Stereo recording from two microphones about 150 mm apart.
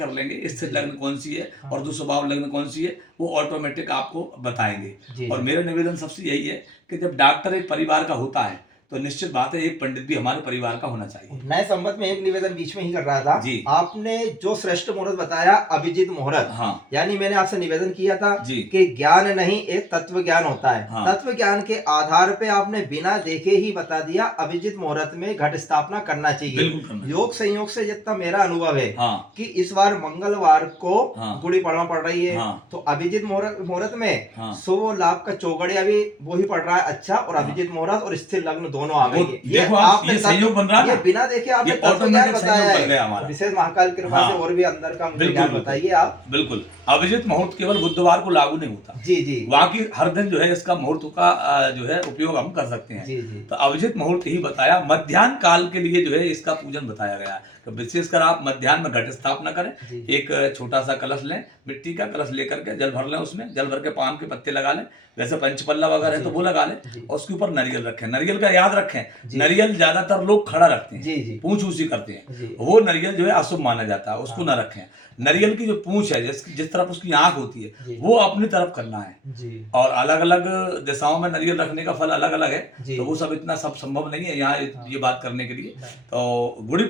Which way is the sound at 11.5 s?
10° right (ahead or behind).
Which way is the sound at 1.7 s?
30° left (ahead or behind).